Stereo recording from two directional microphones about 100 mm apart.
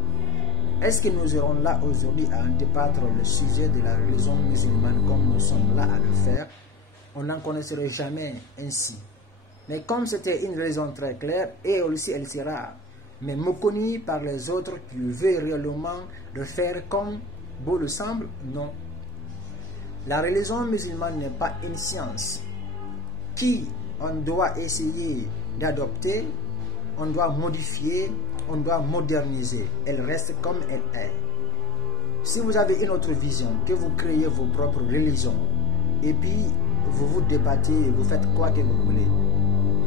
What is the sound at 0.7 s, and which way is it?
Speech, 30° left (ahead or behind).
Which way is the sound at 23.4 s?
35° left (ahead or behind).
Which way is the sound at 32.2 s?
35° left (ahead or behind).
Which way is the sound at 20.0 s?
30° left (ahead or behind).